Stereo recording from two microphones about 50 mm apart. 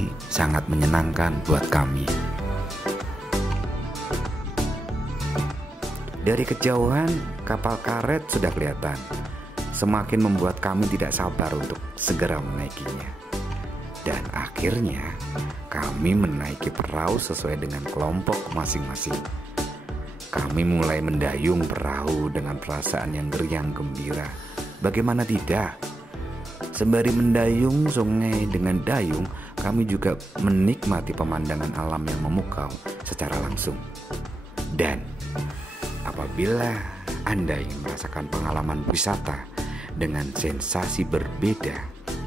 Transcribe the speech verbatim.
sangat menyenangkan buat kami. Dari kejauhan, kapal karet sudah kelihatan, semakin membuat kami tidak sabar untuk segera menaikinya. Dan akhirnya, kami menaiki perahu sesuai dengan kelompok masing-masing. Kami mulai mendayung perahu dengan perasaan yang riang gembira. Bagaimana tidak? Sembari mendayung sungai dengan dayung, kami juga menikmati pemandangan alam yang memukau secara langsung. Dan apabila Anda ingin merasakan pengalaman wisata dengan sensasi berbeda,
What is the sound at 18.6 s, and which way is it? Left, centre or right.
Speech, right.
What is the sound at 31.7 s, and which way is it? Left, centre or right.
Speech, right.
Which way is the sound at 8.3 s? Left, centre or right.
Right.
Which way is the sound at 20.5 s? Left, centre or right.
Right.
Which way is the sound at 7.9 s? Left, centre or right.
Right.